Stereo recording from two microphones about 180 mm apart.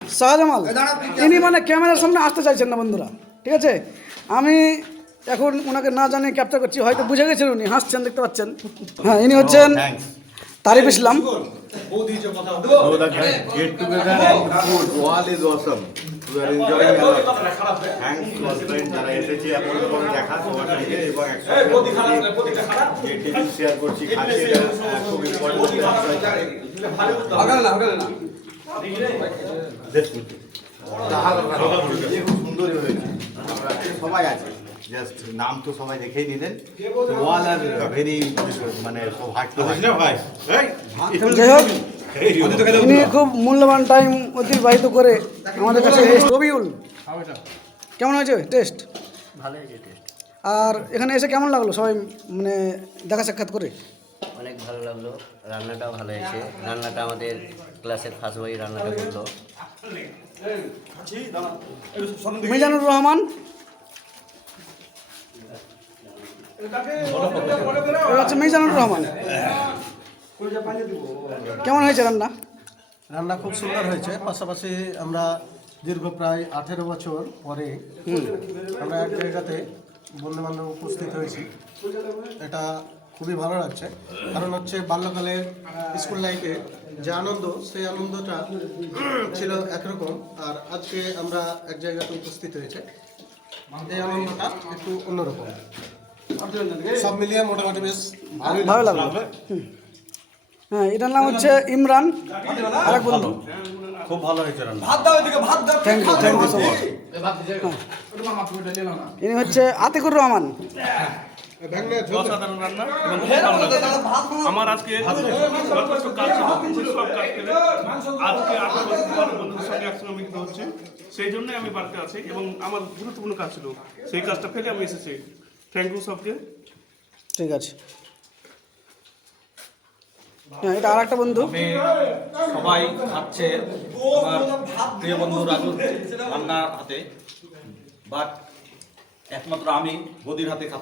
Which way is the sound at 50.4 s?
5° left (ahead or behind).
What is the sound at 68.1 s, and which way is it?
A man's voice, 5° left (ahead or behind).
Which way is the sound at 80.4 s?
15° right (ahead or behind).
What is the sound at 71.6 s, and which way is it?
A man's voice, centre (ahead or behind).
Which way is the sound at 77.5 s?
10° left (ahead or behind).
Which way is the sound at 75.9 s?
30° left (ahead or behind).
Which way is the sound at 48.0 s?
Centre (ahead or behind).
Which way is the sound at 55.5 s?
10° right (ahead or behind).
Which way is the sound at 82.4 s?
20° right (ahead or behind).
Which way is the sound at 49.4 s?
10° right (ahead or behind).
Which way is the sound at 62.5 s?
Centre (ahead or behind).